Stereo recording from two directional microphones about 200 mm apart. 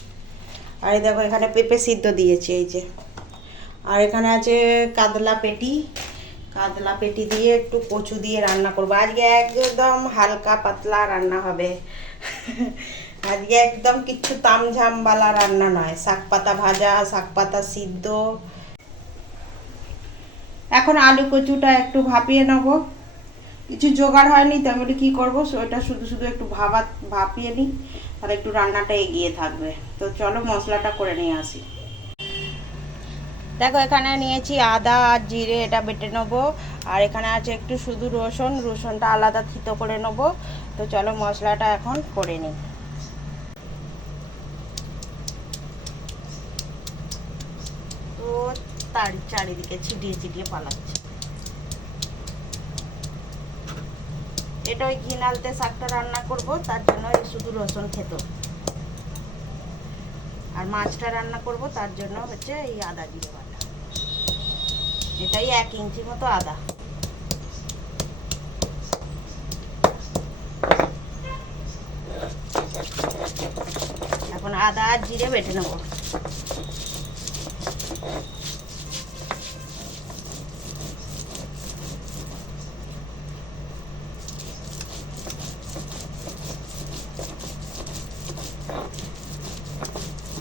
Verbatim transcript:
আর এই দেখো এখানে পেঁপে সিদ্ধ দিয়েছি এই যে। আর এখানে আছে কাতলা পেটি, কাতলা পেটি দিয়ে একটু কচু দিয়ে রান্না করবো আজকে। একদম হালকা পাতলা রান্না হবে আজকে, একদম কিচ্ছু তামঝামওয়ালা রান্না নয়। শাক পাতা ভাজা, শাক পাতা সিদ্ধ। এখন আলু কচুটা একটু ভাপিয়ে নেব, কিছু জোগাড় হয়নি তো আমি কী করবো, ওইটা শুধু শুধু একটু ভাবা ভাপিয়ে নিই, তাহলে একটু রান্নাটা এগিয়ে থাকবে। তো চলো মশলাটা করে নিয়ে আসি। দেখো এখানে নিয়েছি আদা আর জিরে, এটা বেটে নেবো। আর এখানে আছে একটু শুধু রসুন, রসুনটা আলাদা থিতো করে নেবো। তো চলো মশলাটা এখন করে নিই। তো তার চারিদিকে ছিটিয়ে ছিটিয়ে পালাচ্ছে। এটা ওই ঘি নালতে শাকটা রান্না করব, তার জন্য শুধু রসুন খেতো। আর মাছটা রান্না করব, তার জন্য হচ্ছে এই আদা জিরে বাটা। এটাই এক ইঞ্চি মতো আদা। এখন আদা আর জিরে বেটে নেব।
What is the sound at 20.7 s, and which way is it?
A woman's voice, 10° right (ahead or behind).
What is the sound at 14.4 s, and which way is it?
A woman's voice, 35° right (ahead or behind).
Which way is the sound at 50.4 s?
5° left (ahead or behind).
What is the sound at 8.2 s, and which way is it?
A woman's voice, 35° right (ahead or behind).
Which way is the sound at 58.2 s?
5° left (ahead or behind).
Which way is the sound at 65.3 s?
10° right (ahead or behind).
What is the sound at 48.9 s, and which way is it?
A woman's voice, 10° right (ahead or behind).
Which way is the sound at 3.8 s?
30° right (ahead or behind).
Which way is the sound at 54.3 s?
5° right (ahead or behind).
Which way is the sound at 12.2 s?
5° left (ahead or behind).